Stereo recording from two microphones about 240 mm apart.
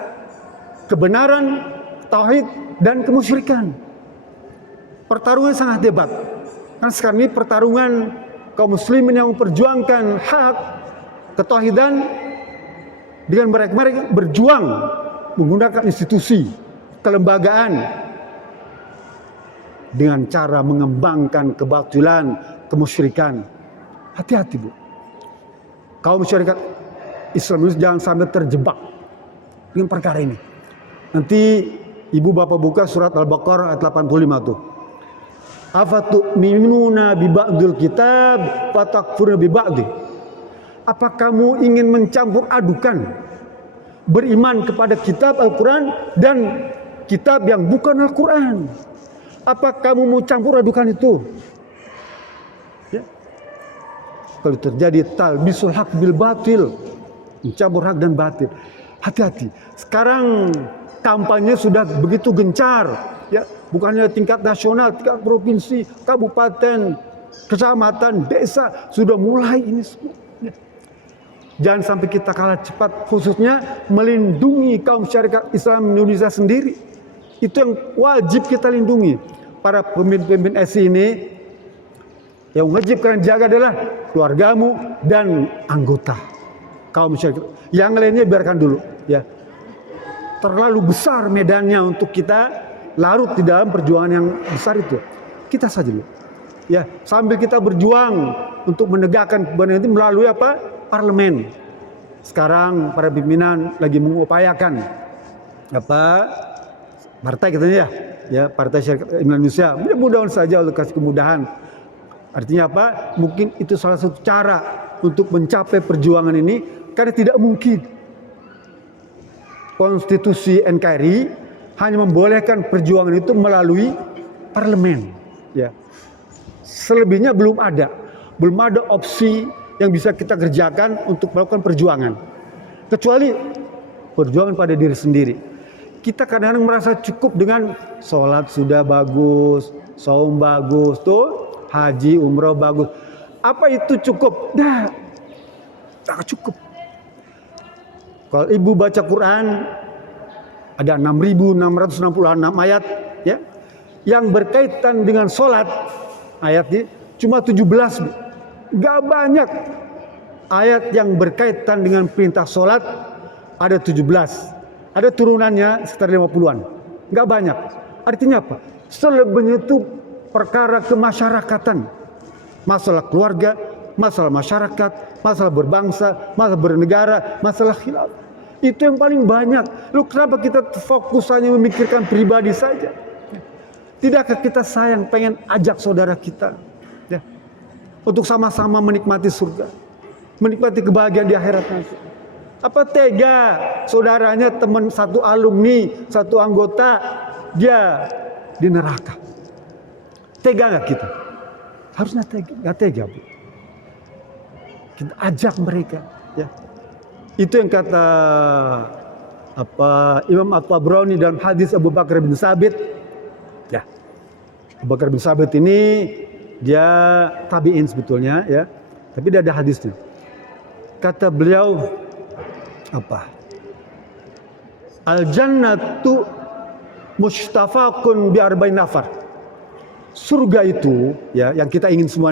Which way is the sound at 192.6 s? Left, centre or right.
Right.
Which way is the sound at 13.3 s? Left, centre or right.
Right.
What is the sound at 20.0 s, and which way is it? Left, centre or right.
A man's voice, right.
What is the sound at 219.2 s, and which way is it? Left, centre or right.
A man's voice, right.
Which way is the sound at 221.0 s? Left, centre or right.
Right.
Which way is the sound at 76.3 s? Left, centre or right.
Right.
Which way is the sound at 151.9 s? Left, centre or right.
Right.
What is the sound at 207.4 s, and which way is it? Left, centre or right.
A man's voice, right.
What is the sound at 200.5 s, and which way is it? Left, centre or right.
A man's voice, right.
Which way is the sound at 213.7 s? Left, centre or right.
Right.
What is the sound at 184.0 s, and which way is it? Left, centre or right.
A man's voice, right.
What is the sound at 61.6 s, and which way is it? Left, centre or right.
A man's voice, right.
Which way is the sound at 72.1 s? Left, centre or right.
Right.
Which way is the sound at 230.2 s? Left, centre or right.
Right.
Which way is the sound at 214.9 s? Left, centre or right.
Right.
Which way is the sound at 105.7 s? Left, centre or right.
Right.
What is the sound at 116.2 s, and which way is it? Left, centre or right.
A man's voice, right.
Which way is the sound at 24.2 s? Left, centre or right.
Right.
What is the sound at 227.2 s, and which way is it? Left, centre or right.
A man's voice, right.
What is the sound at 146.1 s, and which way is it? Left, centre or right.
A man's voice, right.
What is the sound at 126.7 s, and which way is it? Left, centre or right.
A man's voice, right.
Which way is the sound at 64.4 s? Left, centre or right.
Right.